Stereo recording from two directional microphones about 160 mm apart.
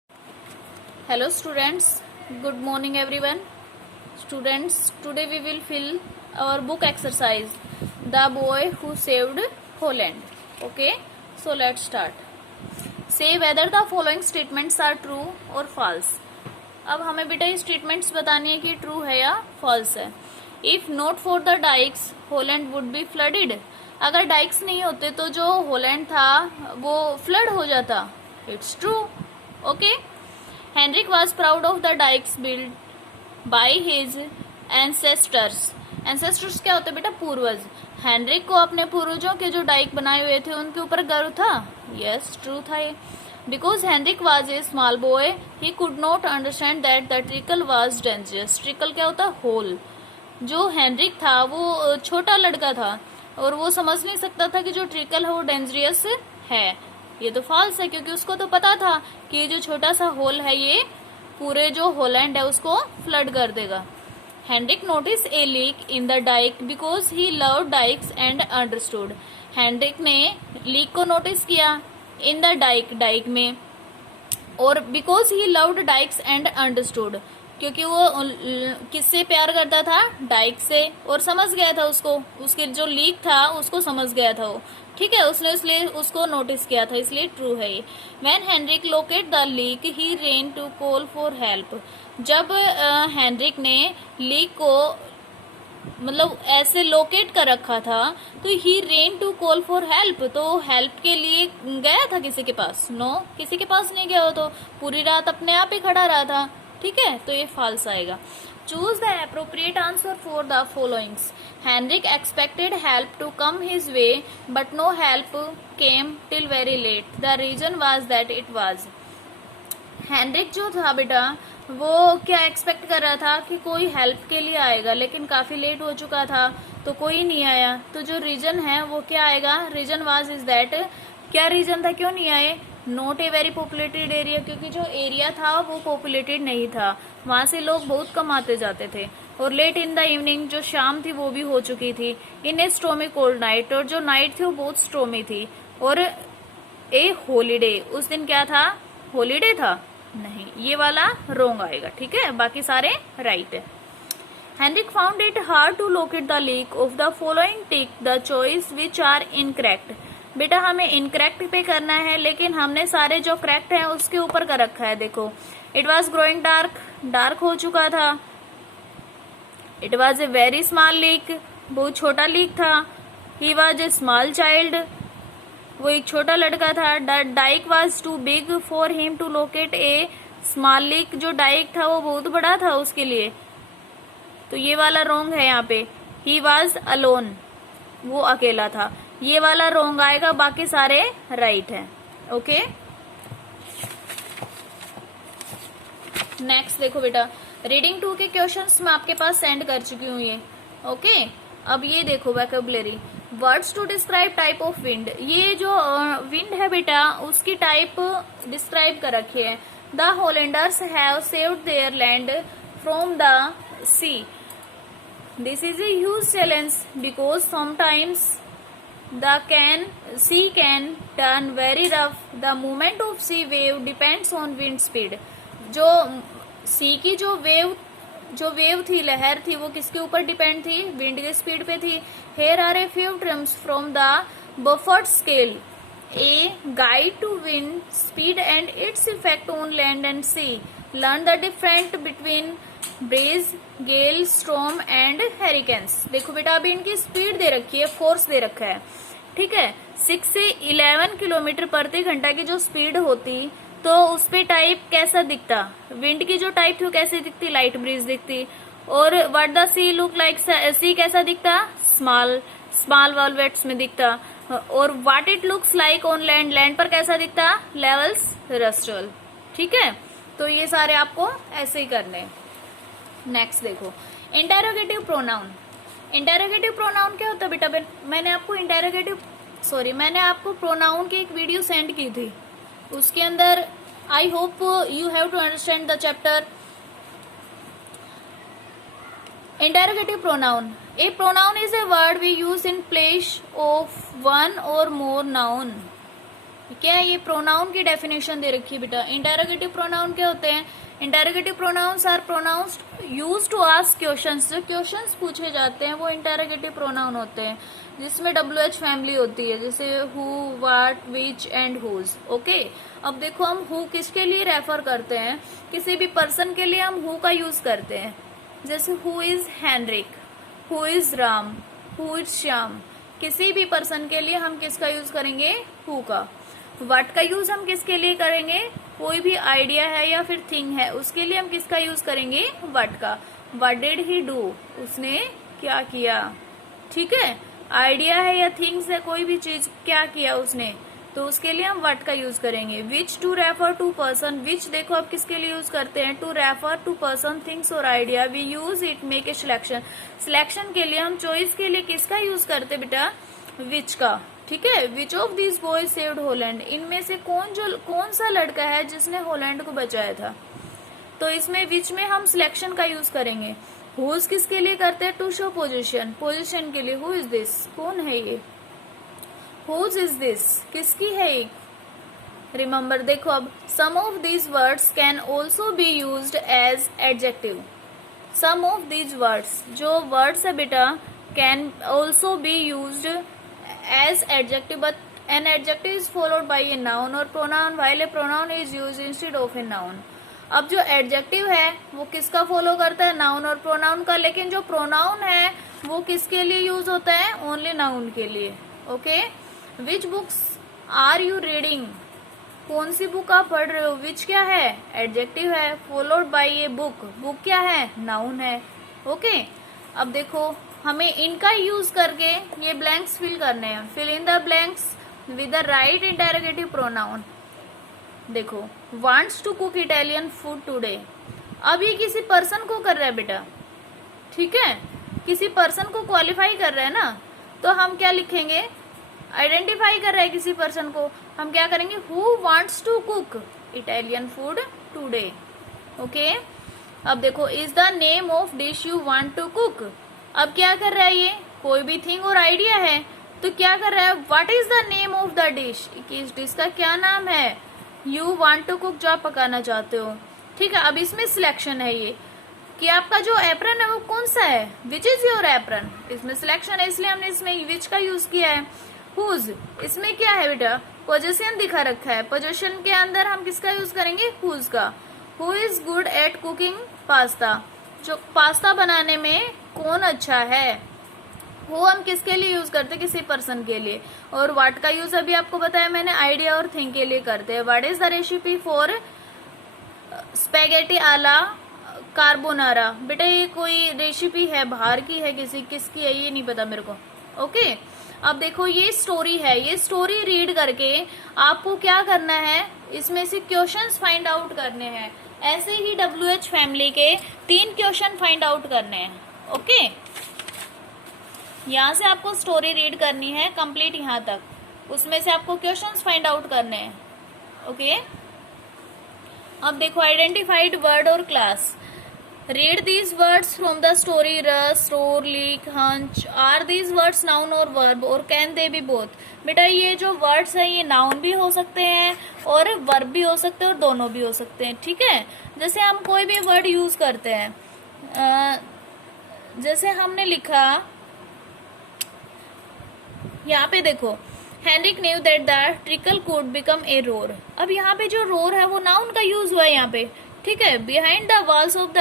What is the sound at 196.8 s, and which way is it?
A woman's voice, 25° right (ahead or behind).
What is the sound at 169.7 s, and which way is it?
A woman's voice, 15° right (ahead or behind).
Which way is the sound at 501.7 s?
40° right (ahead or behind).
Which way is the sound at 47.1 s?
30° right (ahead or behind).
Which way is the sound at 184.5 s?
10° right (ahead or behind).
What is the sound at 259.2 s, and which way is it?
A woman's voice, 10° right (ahead or behind).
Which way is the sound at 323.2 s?
15° right (ahead or behind).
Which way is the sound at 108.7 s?
20° right (ahead or behind).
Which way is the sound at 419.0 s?
20° right (ahead or behind).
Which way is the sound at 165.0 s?
15° right (ahead or behind).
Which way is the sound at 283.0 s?
20° right (ahead or behind).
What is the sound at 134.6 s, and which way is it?
A woman's voice, 35° right (ahead or behind).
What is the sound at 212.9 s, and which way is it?
A woman's voice, 15° right (ahead or behind).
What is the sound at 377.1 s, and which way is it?
A woman's voice, 20° right (ahead or behind).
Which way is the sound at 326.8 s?
15° right (ahead or behind).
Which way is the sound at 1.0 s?
20° right (ahead or behind).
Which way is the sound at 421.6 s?
20° right (ahead or behind).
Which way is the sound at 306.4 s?
25° right (ahead or behind).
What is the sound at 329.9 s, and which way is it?
A woman's voice, 15° right (ahead or behind).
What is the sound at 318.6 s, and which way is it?
A woman's voice, 15° right (ahead or behind).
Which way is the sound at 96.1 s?
35° right (ahead or behind).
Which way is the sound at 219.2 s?
15° right (ahead or behind).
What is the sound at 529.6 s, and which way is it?
A woman's voice, 55° right (ahead or behind).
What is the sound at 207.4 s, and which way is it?
A woman's voice, 15° right (ahead or behind).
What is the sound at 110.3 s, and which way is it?
A woman's voice, 25° right (ahead or behind).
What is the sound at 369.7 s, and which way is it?
A woman's voice, 20° right (ahead or behind).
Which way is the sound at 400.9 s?
20° right (ahead or behind).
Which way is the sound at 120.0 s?
20° right (ahead or behind).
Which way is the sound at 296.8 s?
20° right (ahead or behind).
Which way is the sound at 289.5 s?
20° right (ahead or behind).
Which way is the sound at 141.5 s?
15° right (ahead or behind).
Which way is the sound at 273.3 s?
20° right (ahead or behind).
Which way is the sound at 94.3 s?
35° right (ahead or behind).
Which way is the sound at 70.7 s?
30° right (ahead or behind).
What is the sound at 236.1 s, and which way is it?
A woman's voice, 15° right (ahead or behind).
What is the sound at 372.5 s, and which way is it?
A woman's voice, 20° right (ahead or behind).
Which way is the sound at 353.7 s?
20° right (ahead or behind).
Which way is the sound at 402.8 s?
20° right (ahead or behind).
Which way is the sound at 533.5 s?
60° right (ahead or behind).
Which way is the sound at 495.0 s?
25° right (ahead or behind).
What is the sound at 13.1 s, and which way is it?
A woman's voice, 25° right (ahead or behind).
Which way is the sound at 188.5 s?
15° right (ahead or behind).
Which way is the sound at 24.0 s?
25° right (ahead or behind).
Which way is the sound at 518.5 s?
60° right (ahead or behind).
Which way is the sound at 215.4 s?
15° right (ahead or behind).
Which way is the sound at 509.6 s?
35° right (ahead or behind).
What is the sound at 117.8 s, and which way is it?
A woman's voice, 20° right (ahead or behind).